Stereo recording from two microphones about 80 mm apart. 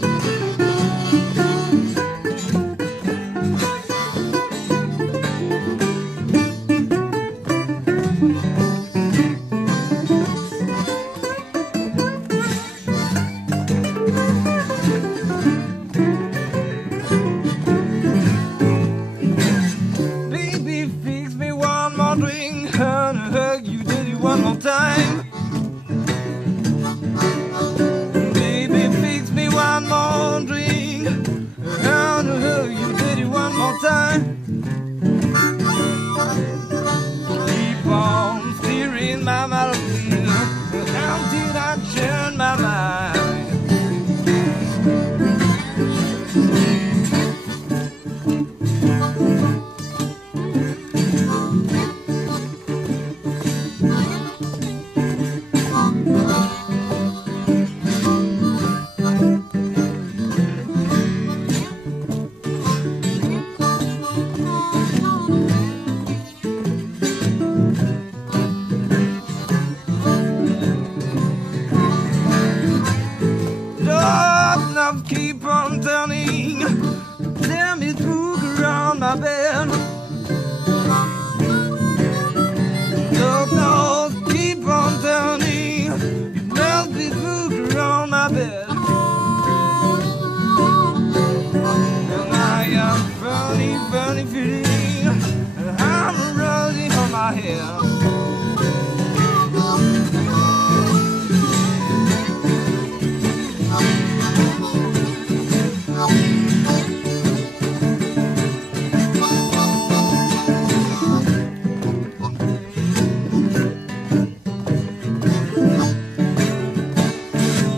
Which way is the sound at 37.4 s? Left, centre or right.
Centre.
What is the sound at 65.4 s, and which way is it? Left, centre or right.
Music, centre.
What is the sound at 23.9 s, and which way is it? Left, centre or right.
Music, centre.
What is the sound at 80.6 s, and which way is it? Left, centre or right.
Harmonica, left.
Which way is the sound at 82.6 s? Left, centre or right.
Centre.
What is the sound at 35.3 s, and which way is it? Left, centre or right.
Harmonica, left.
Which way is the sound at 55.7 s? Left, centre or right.
Left.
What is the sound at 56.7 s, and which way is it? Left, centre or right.
Music, centre.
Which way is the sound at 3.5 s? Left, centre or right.
Left.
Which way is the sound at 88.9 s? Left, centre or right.
Left.